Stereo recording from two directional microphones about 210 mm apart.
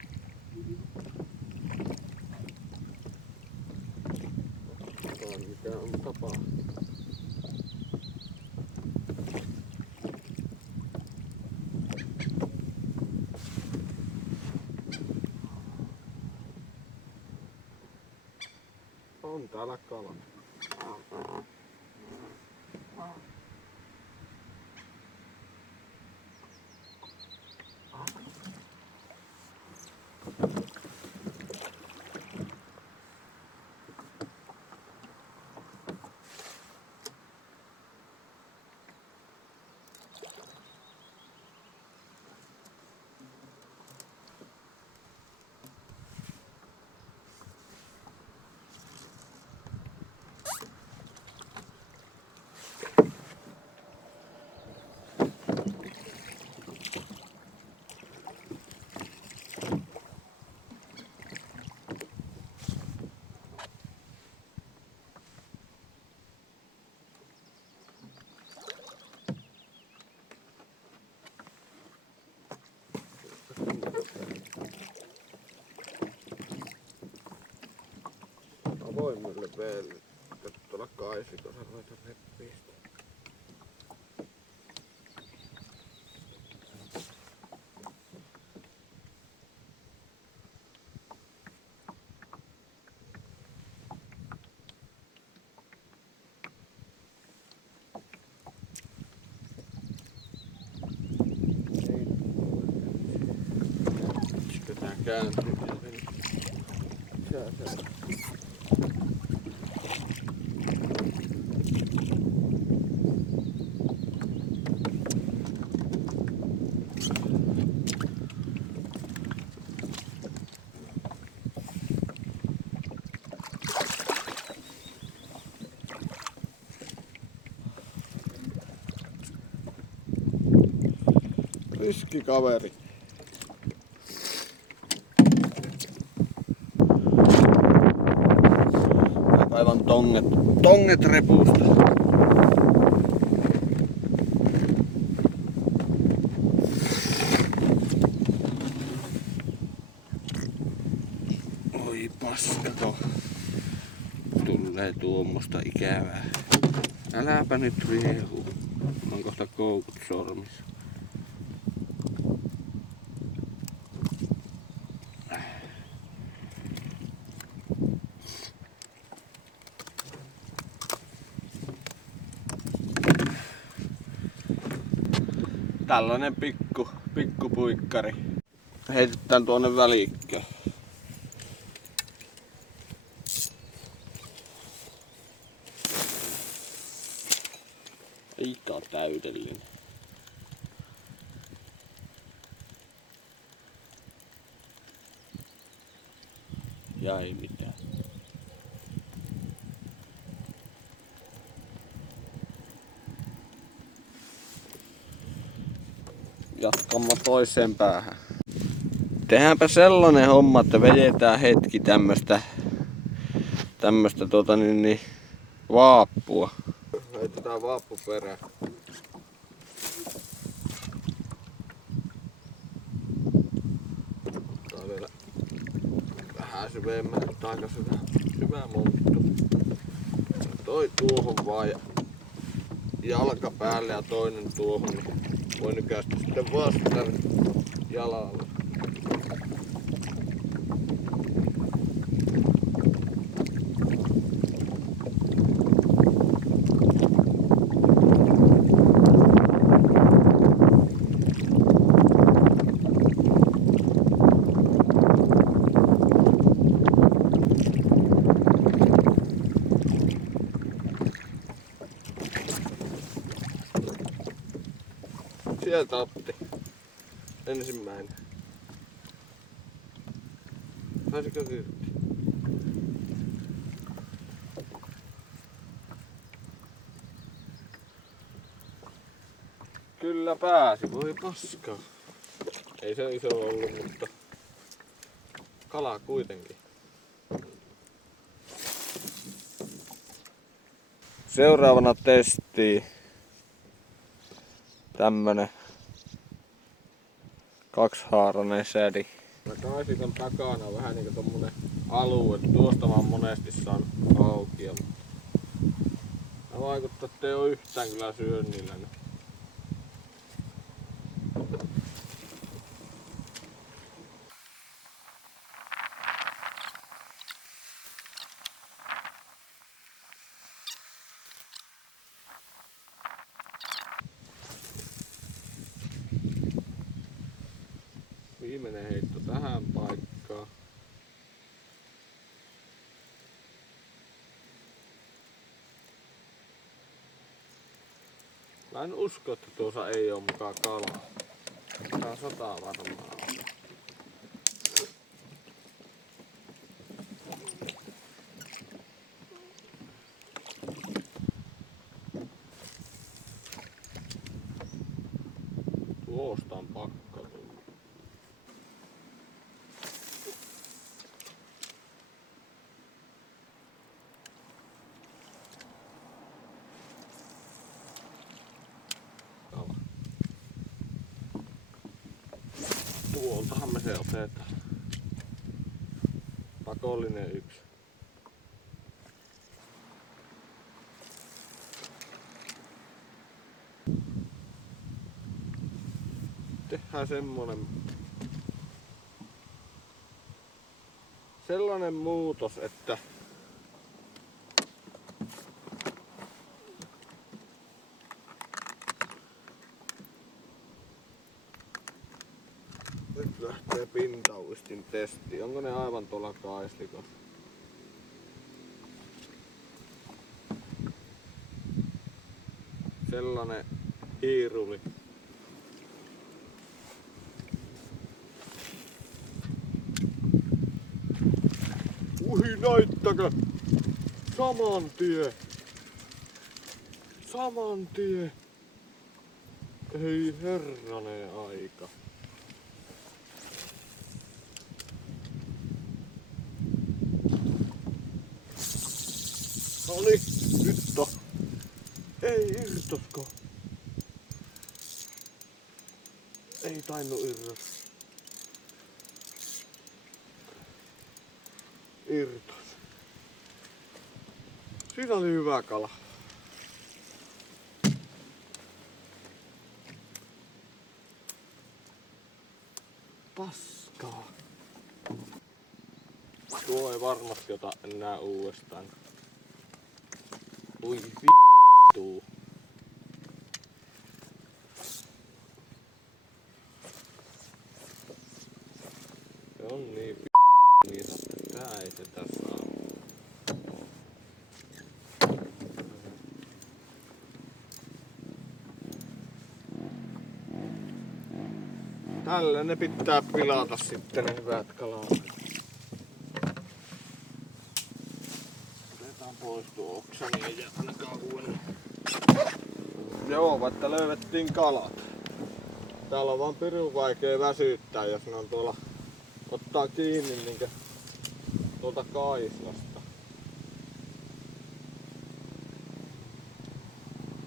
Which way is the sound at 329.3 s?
Centre (ahead or behind).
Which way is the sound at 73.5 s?
10° right (ahead or behind).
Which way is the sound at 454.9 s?
10° left (ahead or behind).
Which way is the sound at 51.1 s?
20° right (ahead or behind).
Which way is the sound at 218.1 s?
Centre (ahead or behind).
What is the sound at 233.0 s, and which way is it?
Speech, centre (ahead or behind).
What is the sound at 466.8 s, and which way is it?
Speech, 5° left (ahead or behind).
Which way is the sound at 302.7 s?
5° left (ahead or behind).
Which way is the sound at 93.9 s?
15° left (ahead or behind).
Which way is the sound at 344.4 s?
50° left (ahead or behind).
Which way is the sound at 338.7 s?
Centre (ahead or behind).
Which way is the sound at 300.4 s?
10° right (ahead or behind).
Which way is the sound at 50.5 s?
15° right (ahead or behind).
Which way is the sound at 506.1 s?
20° right (ahead or behind).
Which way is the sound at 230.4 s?
Centre (ahead or behind).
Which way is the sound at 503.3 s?
10° right (ahead or behind).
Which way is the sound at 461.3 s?
5° right (ahead or behind).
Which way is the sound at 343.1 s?
40° left (ahead or behind).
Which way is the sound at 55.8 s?
45° left (ahead or behind).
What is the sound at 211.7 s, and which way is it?
Speech, centre (ahead or behind).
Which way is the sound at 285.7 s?
Centre (ahead or behind).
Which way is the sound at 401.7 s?
15° left (ahead or behind).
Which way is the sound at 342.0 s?
5° left (ahead or behind).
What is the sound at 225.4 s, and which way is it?
Boat, 45° right (ahead or behind).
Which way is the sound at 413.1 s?
10° left (ahead or behind).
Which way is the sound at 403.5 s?
15° left (ahead or behind).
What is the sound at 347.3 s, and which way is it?
Boat, 35° left (ahead or behind).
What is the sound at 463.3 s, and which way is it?
Speech, centre (ahead or behind).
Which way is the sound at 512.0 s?
15° right (ahead or behind).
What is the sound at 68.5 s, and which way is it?
Frog, 20° right (ahead or behind).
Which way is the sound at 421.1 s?
5° right (ahead or behind).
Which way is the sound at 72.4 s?
10° right (ahead or behind).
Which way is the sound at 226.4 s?
Centre (ahead or behind).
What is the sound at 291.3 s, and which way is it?
Speech, 10° left (ahead or behind).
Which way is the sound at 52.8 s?
10° right (ahead or behind).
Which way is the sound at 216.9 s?
Centre (ahead or behind).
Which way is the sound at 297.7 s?
15° left (ahead or behind).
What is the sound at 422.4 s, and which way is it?
Speech, 5° left (ahead or behind).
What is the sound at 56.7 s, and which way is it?
Boat, 30° left (ahead or behind).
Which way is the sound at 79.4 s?
15° right (ahead or behind).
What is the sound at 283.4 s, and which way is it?
Speech, 40° right (ahead or behind).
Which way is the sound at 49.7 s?
15° right (ahead or behind).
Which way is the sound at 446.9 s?
Centre (ahead or behind).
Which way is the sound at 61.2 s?
45° left (ahead or behind).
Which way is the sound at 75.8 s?
40° left (ahead or behind).